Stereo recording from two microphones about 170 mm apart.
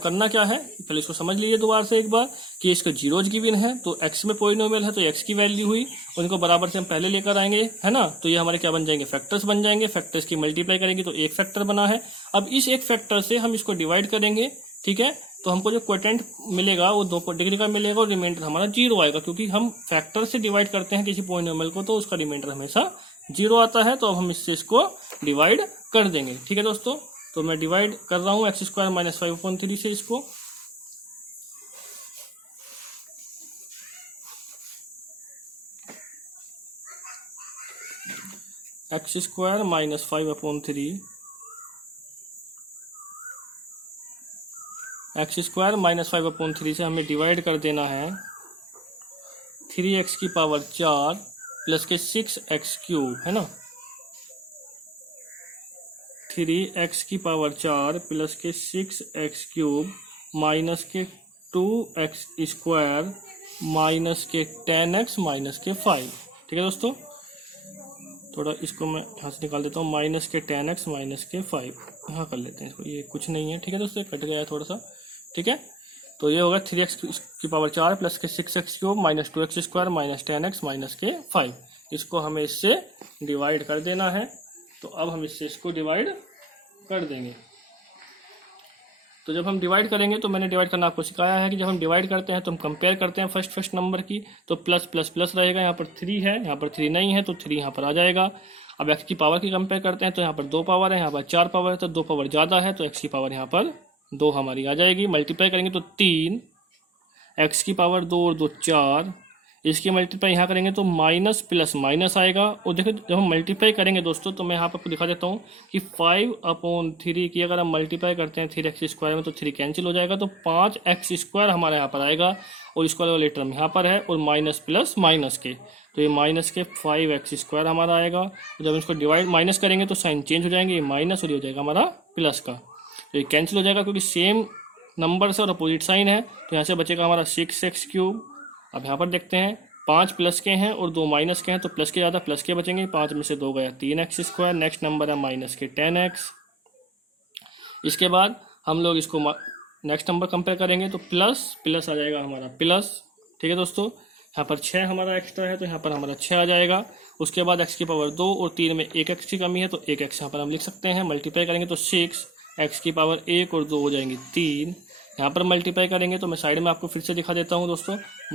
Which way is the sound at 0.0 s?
25° right (ahead or behind).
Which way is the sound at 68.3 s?
40° right (ahead or behind).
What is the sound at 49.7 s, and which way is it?
Speech, 35° right (ahead or behind).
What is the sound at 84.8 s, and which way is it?
Speech, 25° right (ahead or behind).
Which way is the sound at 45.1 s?
35° right (ahead or behind).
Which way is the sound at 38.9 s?
35° right (ahead or behind).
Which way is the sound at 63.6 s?
35° right (ahead or behind).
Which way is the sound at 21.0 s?
30° right (ahead or behind).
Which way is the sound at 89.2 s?
30° right (ahead or behind).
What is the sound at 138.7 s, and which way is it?
Speech, 35° right (ahead or behind).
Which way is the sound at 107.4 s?
45° right (ahead or behind).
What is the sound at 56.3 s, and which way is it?
Speech, 40° right (ahead or behind).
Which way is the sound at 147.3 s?
30° right (ahead or behind).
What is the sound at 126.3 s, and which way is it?
Speech, 45° right (ahead or behind).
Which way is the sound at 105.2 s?
35° right (ahead or behind).